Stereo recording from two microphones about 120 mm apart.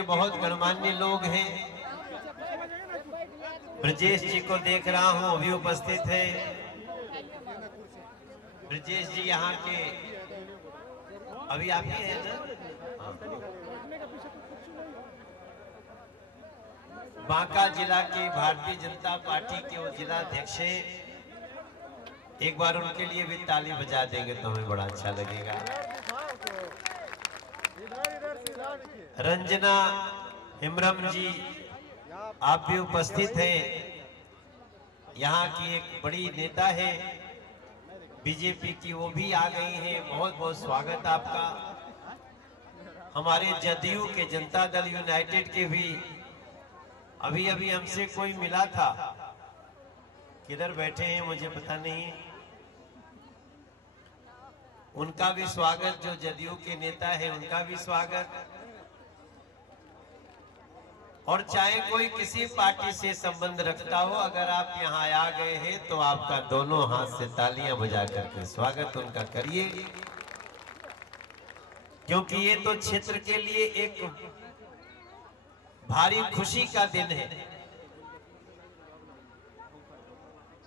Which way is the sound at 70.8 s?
45° left (ahead or behind).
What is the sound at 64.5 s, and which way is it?
Speech, 45° left (ahead or behind).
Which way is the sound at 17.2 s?
30° left (ahead or behind).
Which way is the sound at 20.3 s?
25° left (ahead or behind).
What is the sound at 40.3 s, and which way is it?
A man's voice, 35° left (ahead or behind).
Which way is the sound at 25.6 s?
40° left (ahead or behind).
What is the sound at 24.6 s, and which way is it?
A man's voice, 40° left (ahead or behind).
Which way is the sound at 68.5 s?
50° left (ahead or behind).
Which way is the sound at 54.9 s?
30° left (ahead or behind).